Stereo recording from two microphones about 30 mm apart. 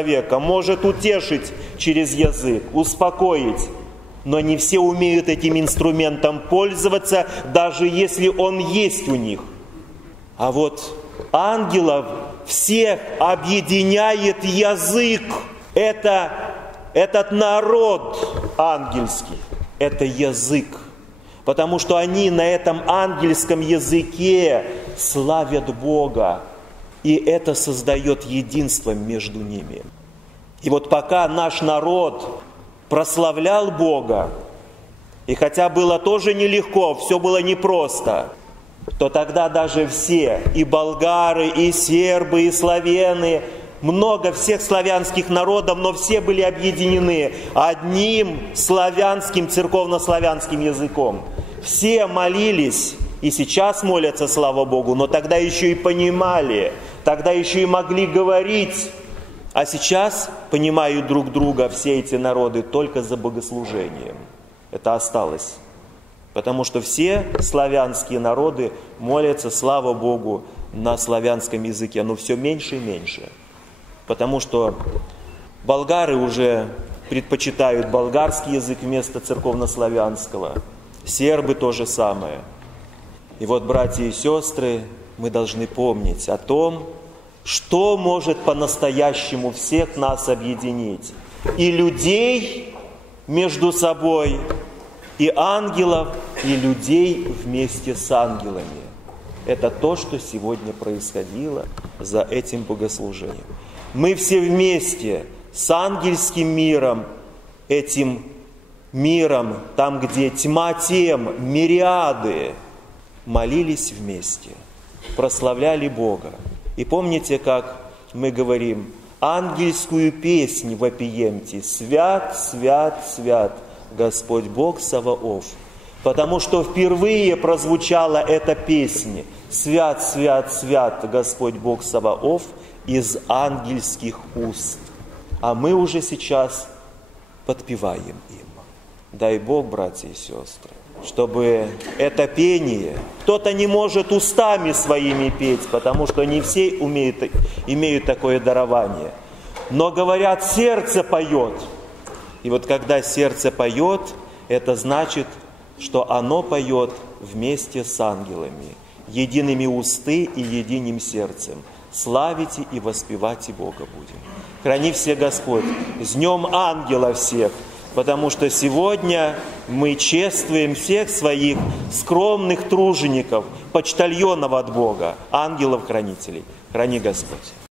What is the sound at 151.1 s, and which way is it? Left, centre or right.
A man's voice, right.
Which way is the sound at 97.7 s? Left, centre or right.
Centre.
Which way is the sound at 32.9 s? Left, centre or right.
Centre.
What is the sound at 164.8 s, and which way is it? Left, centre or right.
A man's voice, centre.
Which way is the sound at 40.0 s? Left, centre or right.
Centre.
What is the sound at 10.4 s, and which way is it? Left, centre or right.
A man's voice, centre.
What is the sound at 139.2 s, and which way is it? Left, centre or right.
A man's voice, centre.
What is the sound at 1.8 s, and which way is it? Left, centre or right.
A man's voice, centre.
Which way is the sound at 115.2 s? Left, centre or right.
Centre.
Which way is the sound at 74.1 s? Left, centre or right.
Centre.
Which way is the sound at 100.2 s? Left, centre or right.
Centre.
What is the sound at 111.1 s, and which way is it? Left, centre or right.
A man's voice, centre.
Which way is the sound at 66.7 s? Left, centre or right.
Centre.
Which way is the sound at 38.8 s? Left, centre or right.
Right.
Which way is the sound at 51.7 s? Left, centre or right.
Centre.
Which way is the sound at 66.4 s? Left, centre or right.
Centre.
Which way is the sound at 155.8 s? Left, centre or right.
Centre.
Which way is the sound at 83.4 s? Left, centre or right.
Centre.